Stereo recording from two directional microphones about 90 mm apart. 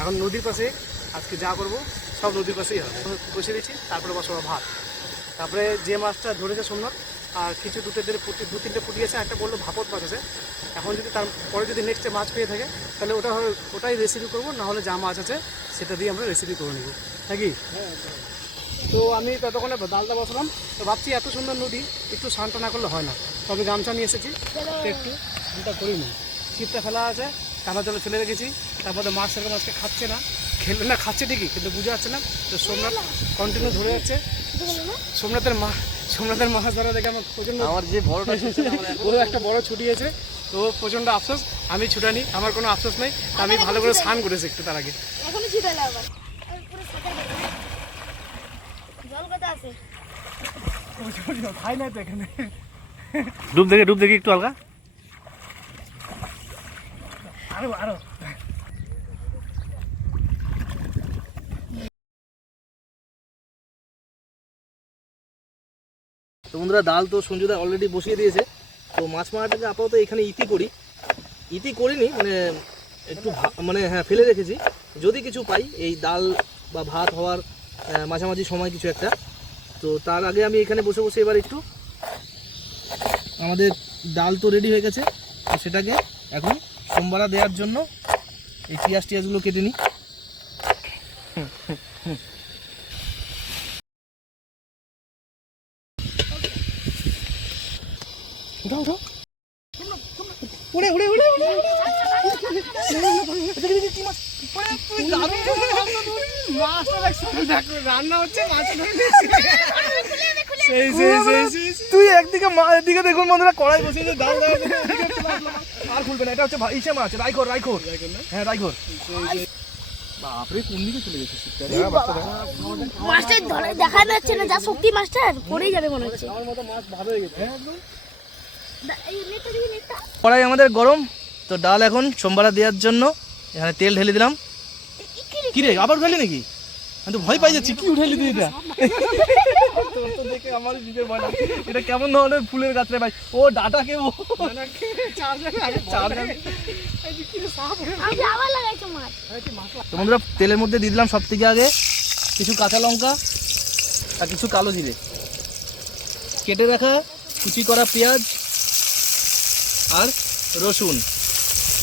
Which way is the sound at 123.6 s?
10° left (ahead or behind).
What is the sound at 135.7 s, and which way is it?
Speech, 25° left (ahead or behind).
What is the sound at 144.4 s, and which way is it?
Speech, centre (ahead or behind).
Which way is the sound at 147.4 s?
20° right (ahead or behind).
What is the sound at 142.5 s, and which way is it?
Speech, 15° left (ahead or behind).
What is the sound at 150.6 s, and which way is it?
Speech, 30° left (ahead or behind).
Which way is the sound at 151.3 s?
50° left (ahead or behind).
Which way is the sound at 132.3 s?
20° left (ahead or behind).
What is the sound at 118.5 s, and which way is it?
Speech, 25° left (ahead or behind).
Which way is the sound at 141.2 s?
5° left (ahead or behind).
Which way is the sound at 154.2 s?
35° right (ahead or behind).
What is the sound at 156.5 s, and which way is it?
Speech, 90° left.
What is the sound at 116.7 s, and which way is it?
Speech, 20° right (ahead or behind).